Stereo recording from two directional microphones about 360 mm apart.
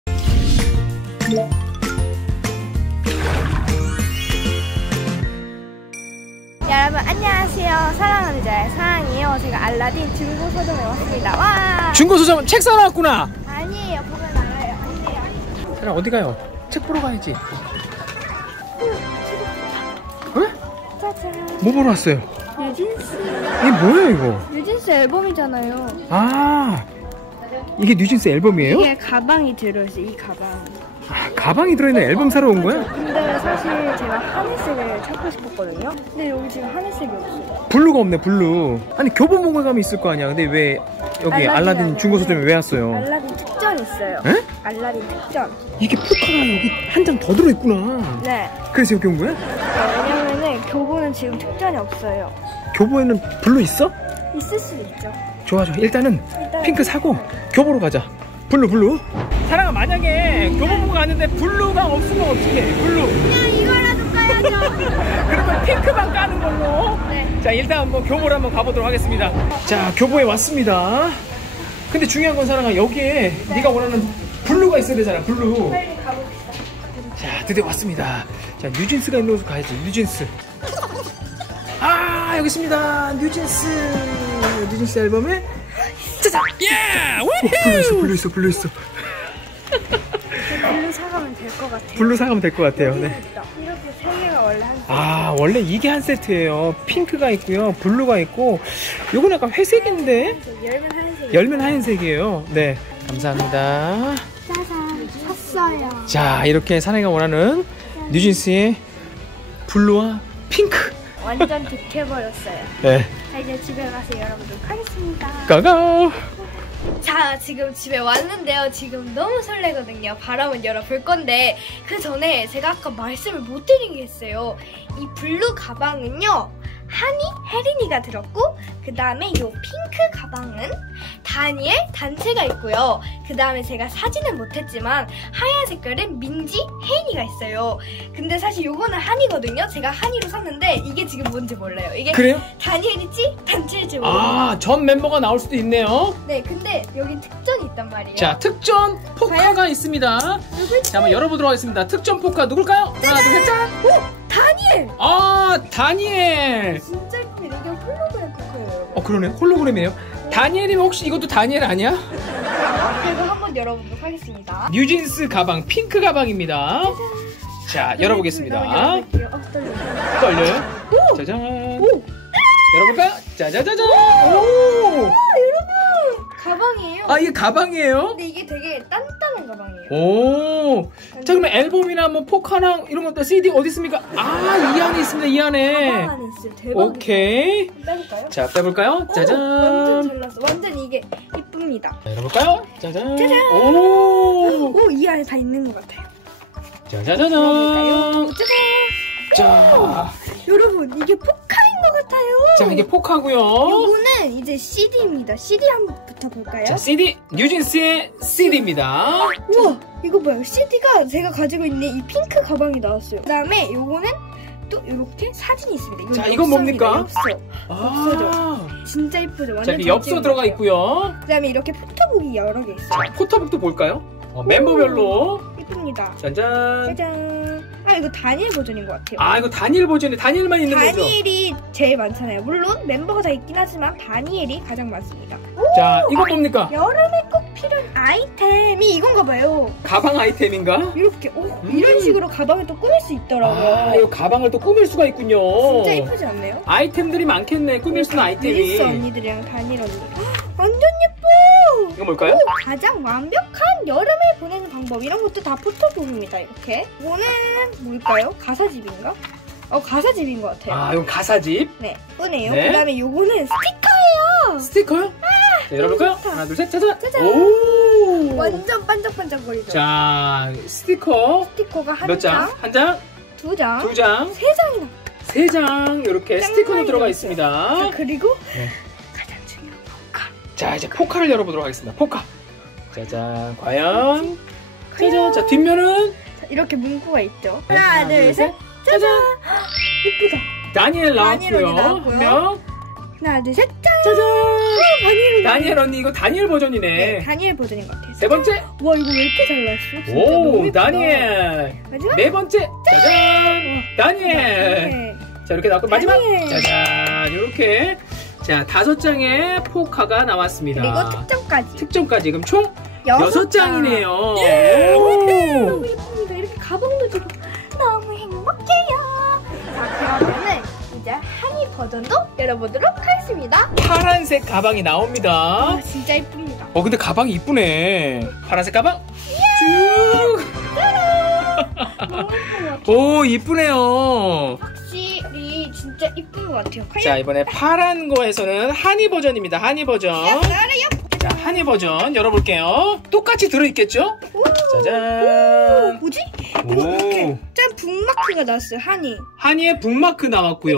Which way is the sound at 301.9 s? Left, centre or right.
Right.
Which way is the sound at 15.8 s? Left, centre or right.
Centre.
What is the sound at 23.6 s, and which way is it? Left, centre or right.
Speech, centre.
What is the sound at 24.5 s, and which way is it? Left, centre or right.
A woman's voice, centre.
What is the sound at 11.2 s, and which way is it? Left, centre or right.
Speech, centre.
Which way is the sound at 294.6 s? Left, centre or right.
Centre.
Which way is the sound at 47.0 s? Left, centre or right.
Centre.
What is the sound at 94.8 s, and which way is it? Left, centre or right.
Speech, centre.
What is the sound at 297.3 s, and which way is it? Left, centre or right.
Speech, right.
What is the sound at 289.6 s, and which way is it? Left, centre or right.
Music, centre.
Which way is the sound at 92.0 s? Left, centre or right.
Centre.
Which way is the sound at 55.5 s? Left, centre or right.
Centre.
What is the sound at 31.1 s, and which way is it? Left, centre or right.
Speech, centre.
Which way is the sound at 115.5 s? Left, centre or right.
Centre.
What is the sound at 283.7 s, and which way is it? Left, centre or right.
Speech, centre.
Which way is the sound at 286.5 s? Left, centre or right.
Right.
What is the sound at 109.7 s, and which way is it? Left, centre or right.
Speech, centre.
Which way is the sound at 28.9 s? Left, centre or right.
Left.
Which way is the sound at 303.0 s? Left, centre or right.
Centre.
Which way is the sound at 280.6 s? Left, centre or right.
Centre.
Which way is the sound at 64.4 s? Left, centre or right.
Centre.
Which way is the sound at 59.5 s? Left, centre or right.
Centre.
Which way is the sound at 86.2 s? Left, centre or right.
Centre.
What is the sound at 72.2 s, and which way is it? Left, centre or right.
Speech, centre.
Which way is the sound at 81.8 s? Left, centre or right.
Centre.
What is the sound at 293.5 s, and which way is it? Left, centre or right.
Music, right.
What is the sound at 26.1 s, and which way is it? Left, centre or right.
Speech, centre.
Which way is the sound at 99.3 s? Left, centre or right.
Centre.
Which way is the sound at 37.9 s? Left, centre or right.
Centre.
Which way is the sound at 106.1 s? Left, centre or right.
Centre.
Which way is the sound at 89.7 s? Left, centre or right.
Centre.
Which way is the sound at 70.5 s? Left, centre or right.
Centre.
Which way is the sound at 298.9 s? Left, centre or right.
Centre.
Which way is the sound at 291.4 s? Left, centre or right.
Right.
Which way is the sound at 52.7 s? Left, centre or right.
Centre.